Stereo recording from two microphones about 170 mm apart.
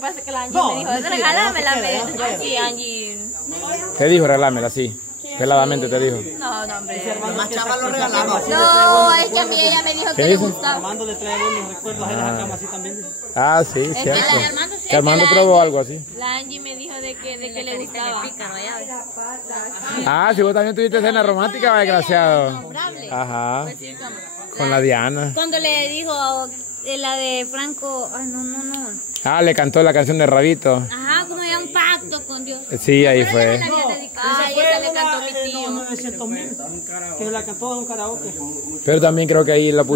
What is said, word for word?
Pasa que la Angie no, me dijo, no regálamela. Sí, Angie. Te dijo, regálamela, sí. Peladamente te dijo. No, no, hombre. Más chava lo regalaba. No, es que a mí ella me dijo que le gustaba. Armando le trae buenos recuerdos a la cama así también. Ah, sí, es cierto. Que Armando, sí, que Armando probó algo así. La Angie me dijo de que, de que le gustaba. Ah, si vos también tuviste escena romántica, desgraciado. Ajá. Con la Diana. Cuando le dijo la de Franco, ay, no, no, no. Ah, le cantó la canción de Rabito. Ajá, como era un pacto con Dios. Sí, ahí fue. No, ay, esa le cantó mi tío. novecientos mil, que la cantó en un karaoke. Pero también creo que ahí la puso.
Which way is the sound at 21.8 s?
45° left (ahead or behind).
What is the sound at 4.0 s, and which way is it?
Speech, 25° left (ahead or behind).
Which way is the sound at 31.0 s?
55° right (ahead or behind).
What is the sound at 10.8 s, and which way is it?
A woman's voice, 5° right (ahead or behind).